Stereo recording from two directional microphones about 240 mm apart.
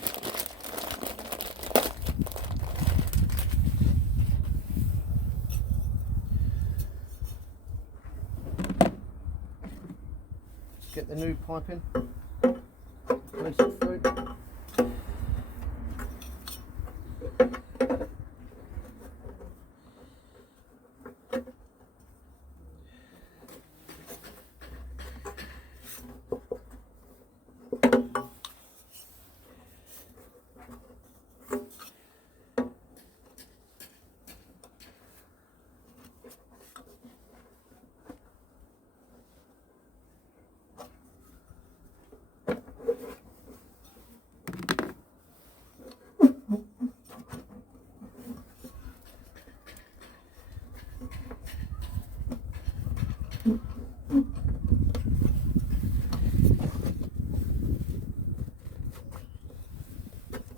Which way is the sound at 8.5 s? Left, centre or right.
Left.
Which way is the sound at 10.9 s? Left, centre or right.
Centre.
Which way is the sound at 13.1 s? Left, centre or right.
Centre.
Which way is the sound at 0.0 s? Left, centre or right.
Centre.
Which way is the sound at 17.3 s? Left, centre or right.
Centre.